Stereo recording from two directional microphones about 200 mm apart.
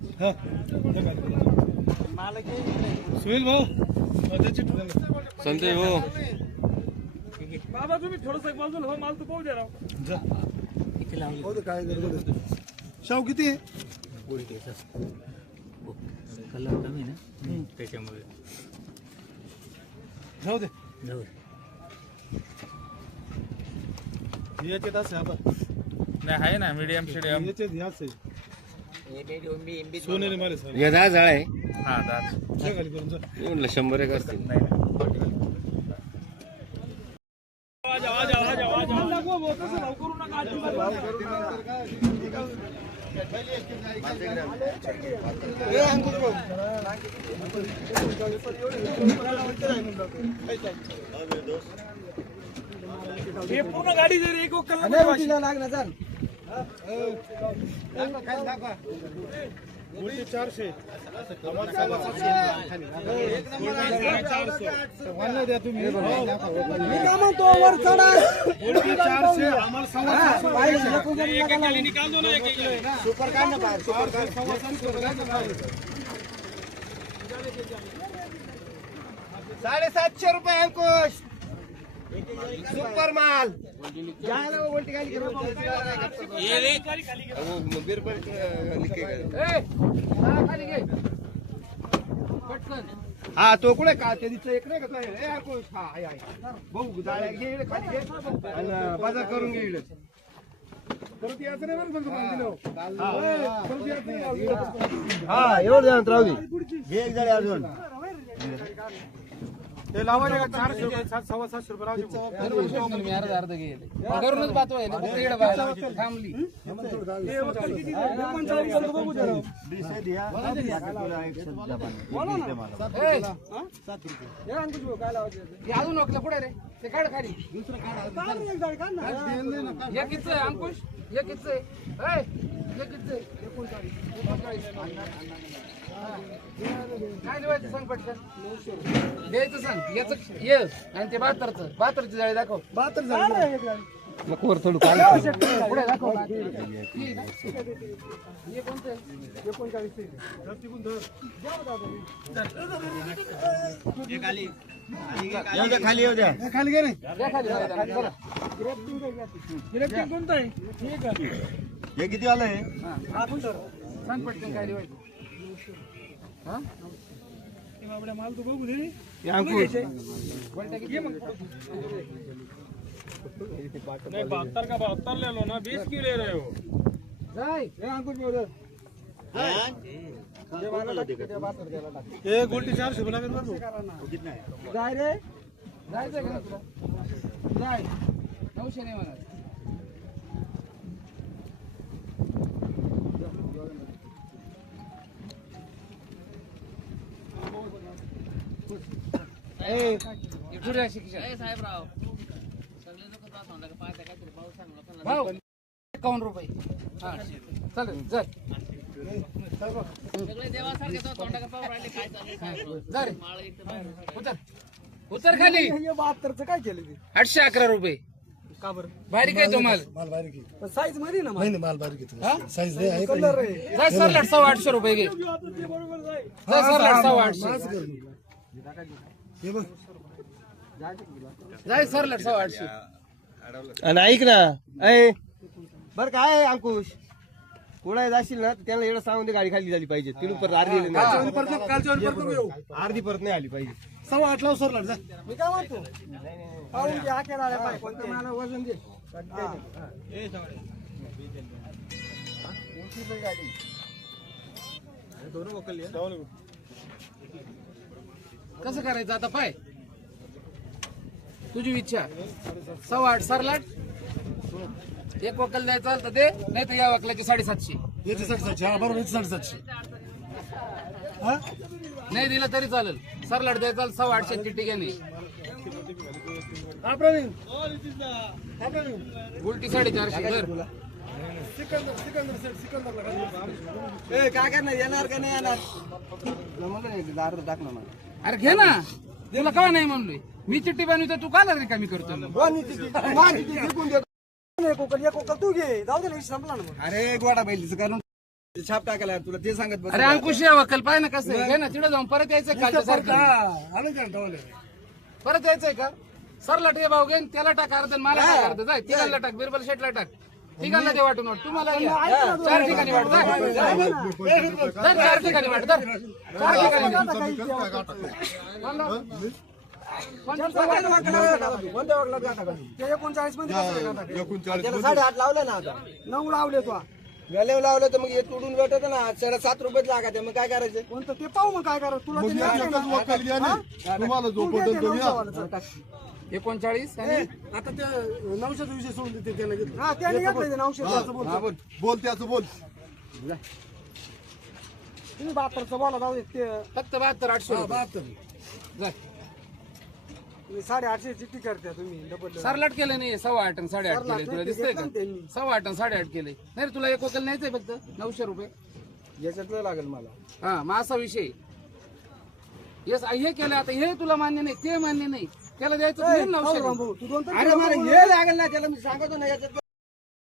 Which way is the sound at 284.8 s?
40° right (ahead or behind).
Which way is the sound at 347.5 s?
45° right (ahead or behind).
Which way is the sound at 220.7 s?
20° right (ahead or behind).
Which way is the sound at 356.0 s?
25° right (ahead or behind).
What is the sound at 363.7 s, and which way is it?
A man's voice, 35° right (ahead or behind).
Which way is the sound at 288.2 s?
20° right (ahead or behind).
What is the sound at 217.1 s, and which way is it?
Speech, 65° right (ahead or behind).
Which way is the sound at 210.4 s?
40° right (ahead or behind).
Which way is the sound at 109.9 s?
5° left (ahead or behind).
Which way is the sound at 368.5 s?
35° right (ahead or behind).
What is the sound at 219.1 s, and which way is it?
A man's voice, 45° right (ahead or behind).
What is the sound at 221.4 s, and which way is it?
A man's voice, 55° right (ahead or behind).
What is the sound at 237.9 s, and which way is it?
Speech, 40° right (ahead or behind).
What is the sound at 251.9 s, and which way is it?
Music, 15° left (ahead or behind).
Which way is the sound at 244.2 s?
35° right (ahead or behind).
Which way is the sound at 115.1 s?
20° right (ahead or behind).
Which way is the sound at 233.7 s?
50° right (ahead or behind).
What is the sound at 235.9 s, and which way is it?
A man's voice, 40° right (ahead or behind).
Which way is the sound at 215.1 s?
60° right (ahead or behind).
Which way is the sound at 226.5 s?
20° right (ahead or behind).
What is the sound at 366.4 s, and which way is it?
Speech, 15° left (ahead or behind).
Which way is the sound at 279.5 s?
30° right (ahead or behind).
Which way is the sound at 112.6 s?
25° right (ahead or behind).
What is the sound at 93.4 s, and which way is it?
Speech, 60° right (ahead or behind).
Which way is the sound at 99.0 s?
50° right (ahead or behind).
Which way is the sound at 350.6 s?
10° left (ahead or behind).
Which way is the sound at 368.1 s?
55° right (ahead or behind).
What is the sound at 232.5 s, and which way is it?
A man's voice, 25° right (ahead or behind).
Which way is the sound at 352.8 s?
25° right (ahead or behind).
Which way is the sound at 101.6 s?
50° right (ahead or behind).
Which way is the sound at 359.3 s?
15° right (ahead or behind).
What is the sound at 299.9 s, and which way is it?
Speech, 15° right (ahead or behind).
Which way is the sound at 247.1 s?
Centre (ahead or behind).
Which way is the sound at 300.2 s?
Centre (ahead or behind).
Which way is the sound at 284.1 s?
55° right (ahead or behind).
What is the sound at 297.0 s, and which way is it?
Speech, 50° right (ahead or behind).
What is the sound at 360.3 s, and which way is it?
Speech, centre (ahead or behind).